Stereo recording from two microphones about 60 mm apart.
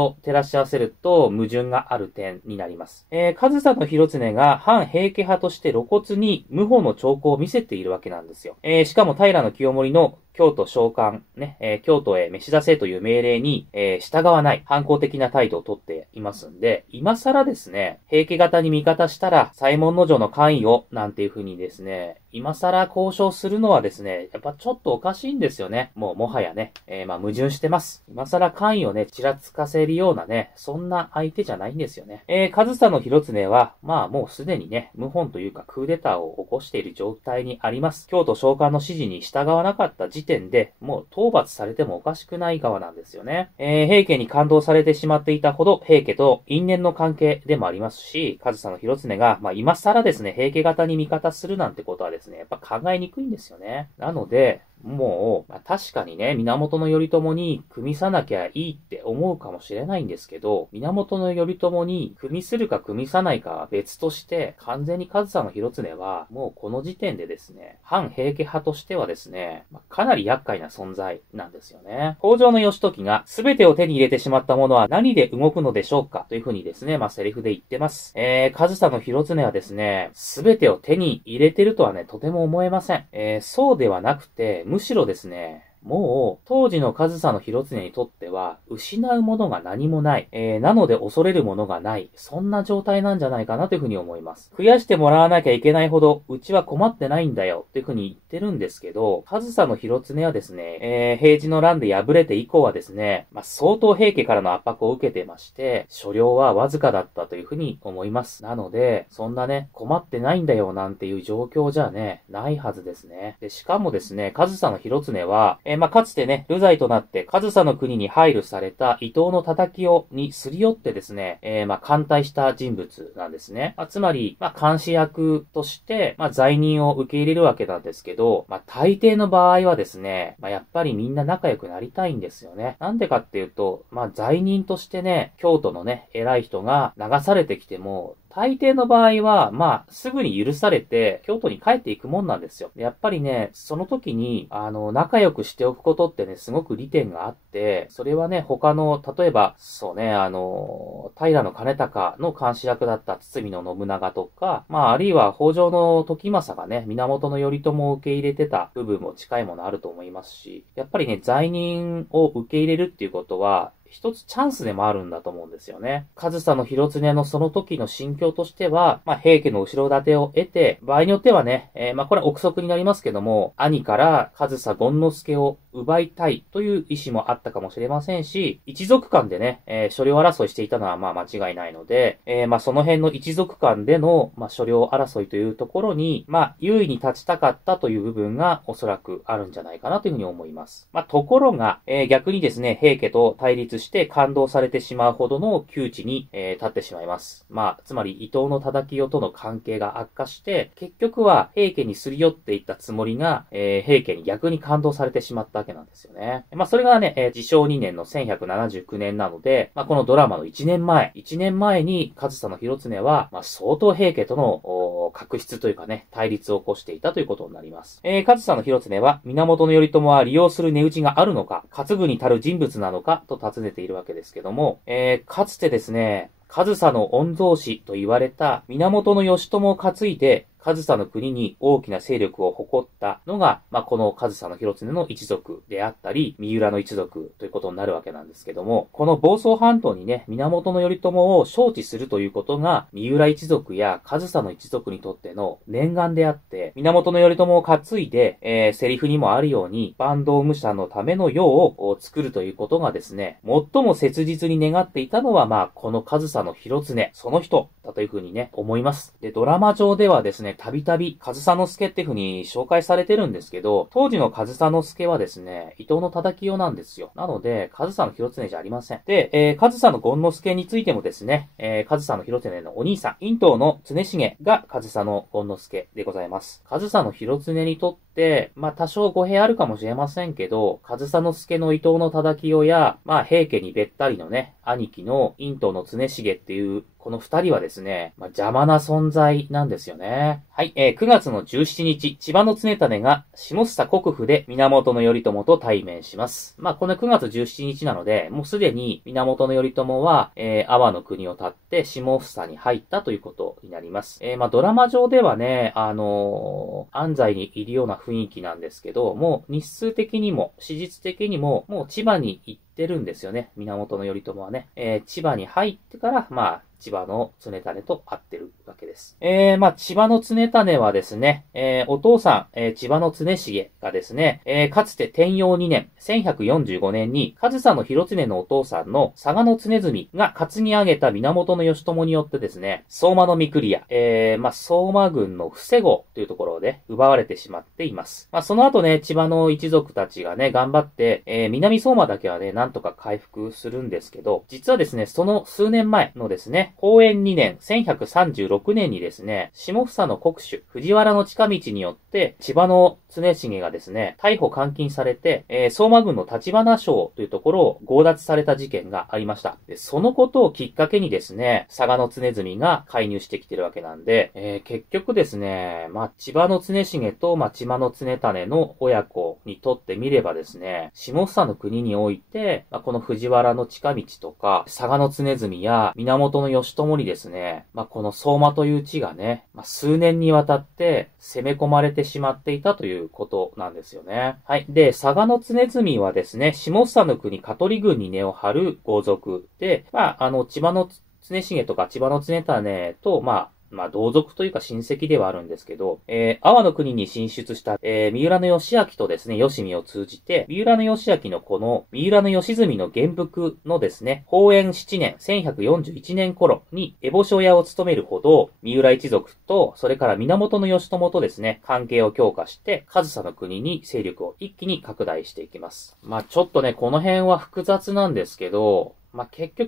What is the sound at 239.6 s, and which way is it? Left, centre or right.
Speech, left.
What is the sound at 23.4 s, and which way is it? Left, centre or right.
Speech, left.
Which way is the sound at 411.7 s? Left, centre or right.
Left.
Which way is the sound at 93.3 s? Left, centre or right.
Left.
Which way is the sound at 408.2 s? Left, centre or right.
Left.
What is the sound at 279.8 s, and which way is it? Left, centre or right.
Speech, left.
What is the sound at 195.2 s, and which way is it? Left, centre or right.
Speech, left.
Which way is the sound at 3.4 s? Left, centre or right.
Left.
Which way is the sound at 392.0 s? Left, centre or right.
Left.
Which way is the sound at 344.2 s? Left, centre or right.
Left.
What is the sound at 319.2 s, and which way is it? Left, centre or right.
Speech, left.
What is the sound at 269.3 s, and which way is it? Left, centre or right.
Speech, left.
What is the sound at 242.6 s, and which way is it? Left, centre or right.
Speech, left.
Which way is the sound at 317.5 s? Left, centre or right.
Centre.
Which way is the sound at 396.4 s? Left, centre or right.
Left.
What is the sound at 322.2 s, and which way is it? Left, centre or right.
Speech, left.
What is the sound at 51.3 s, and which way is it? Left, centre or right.
Speech, left.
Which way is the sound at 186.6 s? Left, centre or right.
Left.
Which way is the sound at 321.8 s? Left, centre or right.
Left.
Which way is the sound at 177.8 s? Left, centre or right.
Centre.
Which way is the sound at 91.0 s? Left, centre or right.
Left.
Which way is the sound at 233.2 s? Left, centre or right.
Left.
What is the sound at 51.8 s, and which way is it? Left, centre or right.
Speech, centre.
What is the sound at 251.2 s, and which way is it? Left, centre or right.
Speech, left.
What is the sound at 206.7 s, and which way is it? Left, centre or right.
Speech, left.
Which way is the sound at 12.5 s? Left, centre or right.
Left.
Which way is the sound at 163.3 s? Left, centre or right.
Left.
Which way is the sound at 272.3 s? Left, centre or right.
Left.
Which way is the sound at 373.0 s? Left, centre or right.
Left.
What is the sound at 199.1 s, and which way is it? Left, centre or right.
Speech, left.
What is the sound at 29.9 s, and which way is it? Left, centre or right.
Speech, centre.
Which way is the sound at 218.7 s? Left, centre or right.
Left.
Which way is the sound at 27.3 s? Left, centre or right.
Left.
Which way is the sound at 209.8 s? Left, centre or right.
Left.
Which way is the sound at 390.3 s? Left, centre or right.
Left.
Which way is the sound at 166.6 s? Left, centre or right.
Left.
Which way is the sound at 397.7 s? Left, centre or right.
Left.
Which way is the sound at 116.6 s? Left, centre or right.
Left.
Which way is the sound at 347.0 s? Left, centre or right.
Left.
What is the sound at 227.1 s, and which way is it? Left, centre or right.
Speech, left.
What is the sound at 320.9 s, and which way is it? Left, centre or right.
Speech, left.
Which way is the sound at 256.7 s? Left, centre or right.
Left.